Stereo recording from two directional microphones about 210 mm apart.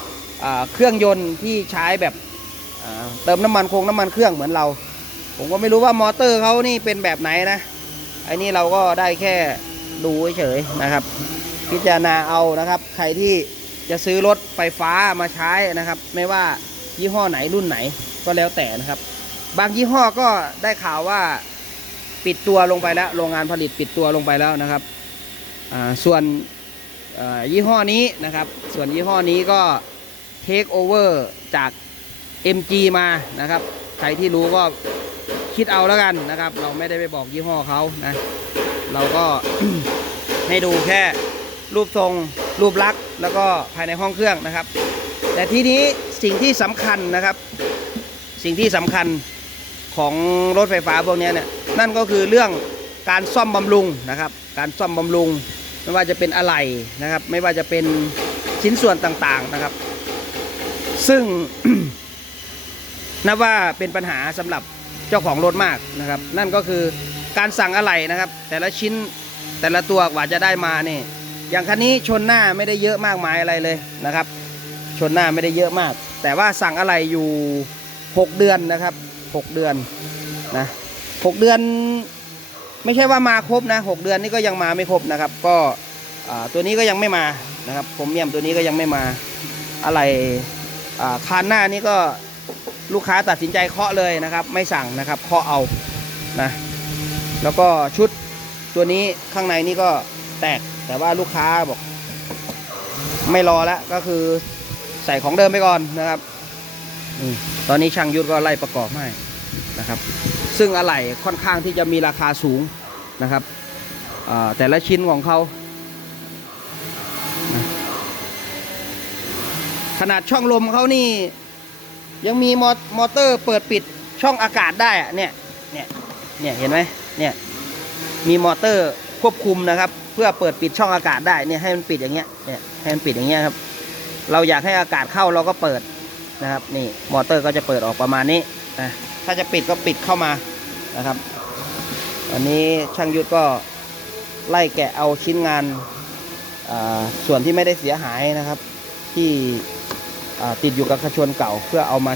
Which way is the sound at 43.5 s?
5° right (ahead or behind).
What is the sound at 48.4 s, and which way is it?
Speech, centre (ahead or behind).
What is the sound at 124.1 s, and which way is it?
Speech, 5° right (ahead or behind).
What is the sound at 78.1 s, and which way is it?
Speech, 20° right (ahead or behind).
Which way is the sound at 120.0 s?
40° left (ahead or behind).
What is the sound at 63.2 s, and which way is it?
Speech, 5° right (ahead or behind).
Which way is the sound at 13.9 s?
5° right (ahead or behind).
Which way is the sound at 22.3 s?
10° right (ahead or behind).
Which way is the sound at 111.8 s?
30° left (ahead or behind).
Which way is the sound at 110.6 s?
10° left (ahead or behind).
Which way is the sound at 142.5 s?
10° right (ahead or behind).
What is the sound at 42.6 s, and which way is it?
Speech, 20° right (ahead or behind).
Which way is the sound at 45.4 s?
10° left (ahead or behind).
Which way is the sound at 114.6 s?
55° left (ahead or behind).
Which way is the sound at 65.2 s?
10° left (ahead or behind).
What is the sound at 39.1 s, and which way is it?
Speech, 25° left (ahead or behind).